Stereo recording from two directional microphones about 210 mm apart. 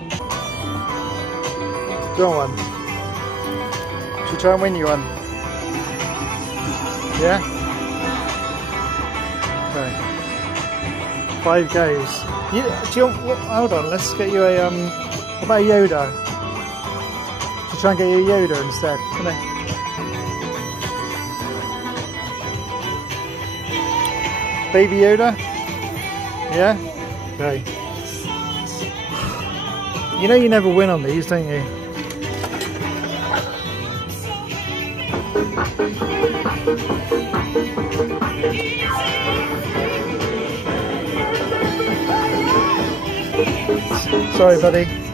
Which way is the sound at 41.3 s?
35° left (ahead or behind).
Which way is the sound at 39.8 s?
35° left (ahead or behind).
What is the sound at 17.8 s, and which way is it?
Speech, 15° left (ahead or behind).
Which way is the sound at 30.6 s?
Centre (ahead or behind).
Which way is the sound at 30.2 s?
10° left (ahead or behind).